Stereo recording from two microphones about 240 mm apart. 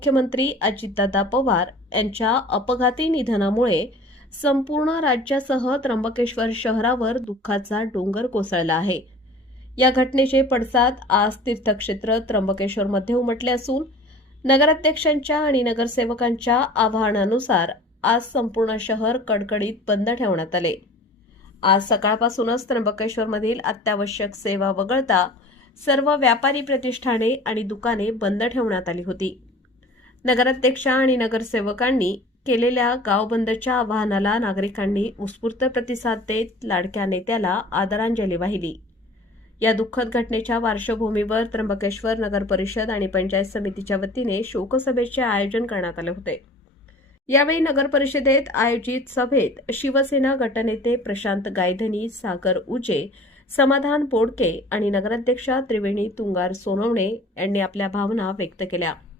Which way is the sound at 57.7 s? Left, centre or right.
Left.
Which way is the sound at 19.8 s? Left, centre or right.
Centre.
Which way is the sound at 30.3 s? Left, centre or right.
Centre.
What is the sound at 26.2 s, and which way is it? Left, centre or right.
A woman's voice, left.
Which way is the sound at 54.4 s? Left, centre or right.
Left.